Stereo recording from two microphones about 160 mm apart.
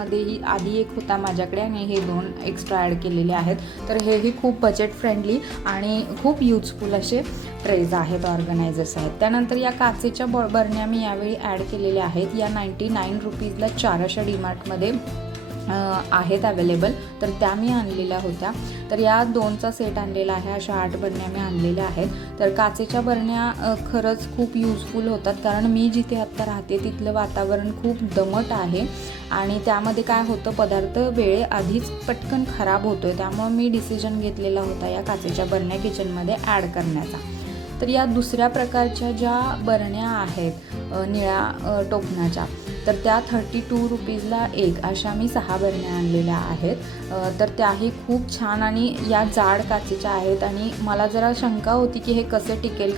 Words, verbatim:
मध्ये आधी एक होता माझ्याकडे आणि हे दोन एक्स्ट्रा ॲड केलेले आहेत. तर हेही खूप बजेट फ्रेंडली आणि खूप युजफुल असे ट्रेज आहेत, ऑर्गनायझर्स आहेत. त्यानंतर या काचेच्या ब बरण्या मी यावेळी ॲड केलेल्या आहेत. या नाईंटी नाईन रुपीजला चार अशा डीमार्टमध्ये आहेत अवेलेबल, तर त्या मी आणलेल्या होत्या. तर या दोनचा सेट आणलेला आहे. अशा आठ बरण्या मी आणलेल्या आहेत. तर काचेच्या बरण्या खरंच खूप युजफुल होतात, कारण मी जिथे आत्ता राहते तिथलं वातावरण खूप दमट आहे आणि त्यामध्ये काय होतं, पदार्थ वेळेआधीच पटकन खराब होतो आहे. त्यामुळे मी डिसिजन घेतलेला होता या काचेच्या बरण्या किचनमध्ये ॲड करण्याचा. तर या दुसऱ्या प्रकारच्या ज्या बरण्या आहेत निळ्या टोपणाच्या, तर त्या थर्टी टू रुपीजला एक अशा मी सहा बरण्या आणलेल्या आहेत. तर त्याही खूप छान आणि या जाड काचेच्या आहेत आणि मला जरा शंका होती की हे कसे टिकेल,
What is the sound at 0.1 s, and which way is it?
A woman's voice, 35° right (ahead or behind).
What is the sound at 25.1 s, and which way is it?
A woman's voice, 35° right (ahead or behind).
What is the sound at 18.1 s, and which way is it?
A woman's voice, 30° right (ahead or behind).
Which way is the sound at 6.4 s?
40° right (ahead or behind).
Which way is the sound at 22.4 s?
30° right (ahead or behind).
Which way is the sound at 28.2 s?
25° right (ahead or behind).